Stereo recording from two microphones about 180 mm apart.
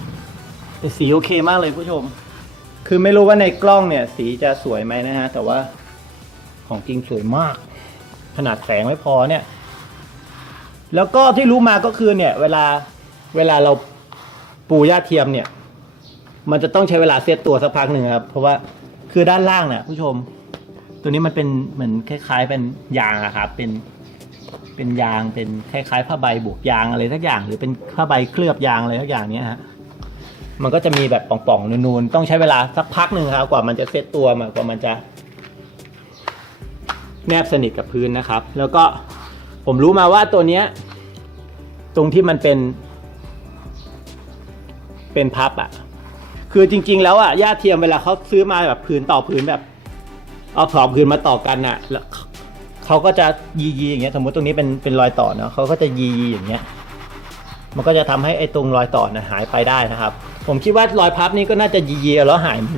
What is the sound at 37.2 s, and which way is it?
A man's voice, 40° right (ahead or behind).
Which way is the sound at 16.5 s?
45° right (ahead or behind).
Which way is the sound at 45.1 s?
35° right (ahead or behind).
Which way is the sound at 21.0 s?
35° right (ahead or behind).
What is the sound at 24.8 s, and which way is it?
A man's voice, 45° right (ahead or behind).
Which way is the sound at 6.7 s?
50° right (ahead or behind).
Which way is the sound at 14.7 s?
35° right (ahead or behind).